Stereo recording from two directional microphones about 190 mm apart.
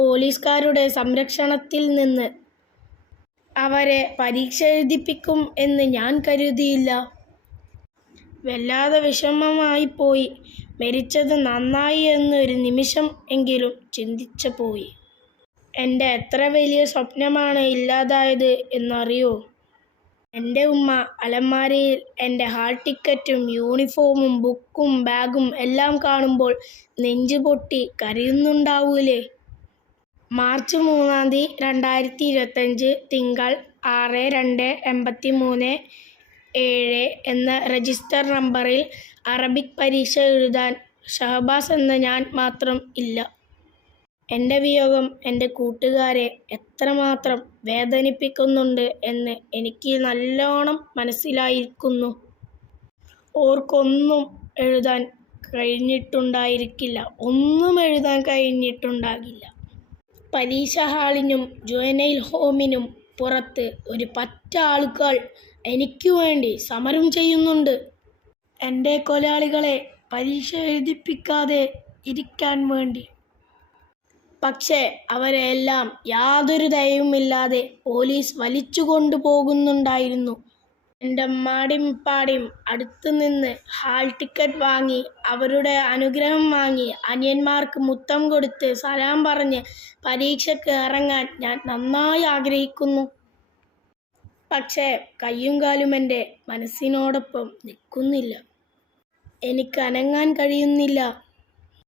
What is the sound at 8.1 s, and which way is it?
Speech, 40° left (ahead or behind).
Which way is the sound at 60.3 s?
25° left (ahead or behind).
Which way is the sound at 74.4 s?
30° left (ahead or behind).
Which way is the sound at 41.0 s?
40° left (ahead or behind).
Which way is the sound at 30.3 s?
40° left (ahead or behind).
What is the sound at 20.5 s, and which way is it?
Speech, 40° left (ahead or behind).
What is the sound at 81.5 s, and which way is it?
A woman's voice, 30° left (ahead or behind).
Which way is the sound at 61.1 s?
25° left (ahead or behind).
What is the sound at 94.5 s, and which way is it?
A woman's voice, 30° left (ahead or behind).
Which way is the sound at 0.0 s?
30° left (ahead or behind).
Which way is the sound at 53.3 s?
40° left (ahead or behind).